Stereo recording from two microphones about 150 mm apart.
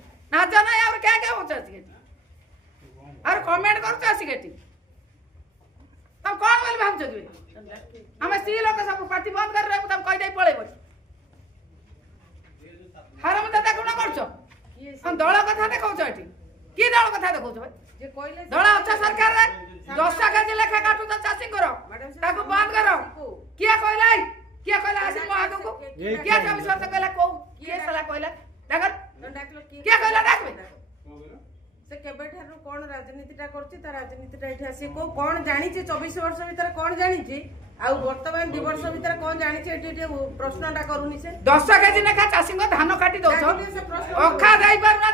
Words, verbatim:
ନାଚ ନାହିଁ ଆହୁରି କିଏ କିଏ ବଞ୍ଚ ଆସିକି ଏଠି ଆହୁରି କମେଣ୍ଟ କରୁଛ ଆସିକି ଏଠି ତମେ କ'ଣ ବୋଲି ଭାବୁଛ କି ଆମେ ସ୍ତ୍ରୀ ଲୋକ ସବୁ ପାର୍ଟି ବନ୍ଦ କରି ରହିବୁ ତମେ କହିଦେଇ ପଳେଇବ ହାରମ ଦାଦା କ'ଣ କରୁଛ ଦଳ କଥା ଦେଖାଉଛ ଏଠି କି ଦଳ କଥା ଦେଖାଉଛ ଭାଇ ଦଳ ଅଛ ସରକାରରେ ଦଶ କେଜି ଲେଖା କାଟୁଛ ଚାଷୀଙ୍କର ତାକୁ ବନ୍ଦ କର କିଏ କହିଲା କିଏ କହିଲା ଆସି ମୋ ଆଗକୁ କିଏ ଚବିଶ ବର୍ଷ କହିଲା କୋଉ କିଏ ସାଲା କହିଲା ଦେଖ କିଏ କହିଲା ଡାକବେ ସେ କେବେଠାରୁ କ'ଣ ରାଜନୀତିଟା କରୁଛି ତା ରାଜନୀତିଟା ଏଠି ଆସି କୋଉ କ'ଣ ଜାଣିଛି ଚବିଶ ବର୍ଷ ଭିତରେ କ'ଣ ଜାଣିଛି ଆଉ ବର୍ତ୍ତମାନ ଦୁଇ ବର୍ଷ ଭିତରେ କ'ଣ ଜାଣିଛି ଏଠି ଟିକେ ପ୍ରଶ୍ନଟା କରୁନି ସେ ଦଶ କେଜି ଲେଖା ଚାଷୀଙ୍କ ଧାନ କାଟି ଦଉଛ ଅଖା ଦେଇପାରୁନା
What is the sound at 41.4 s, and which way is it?
A woman's voice, 10° right (ahead or behind).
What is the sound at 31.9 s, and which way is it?
A woman's voice, 25° left (ahead or behind).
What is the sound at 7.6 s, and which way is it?
Speech, 30° left (ahead or behind).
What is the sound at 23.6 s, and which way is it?
Speech, 5° left (ahead or behind).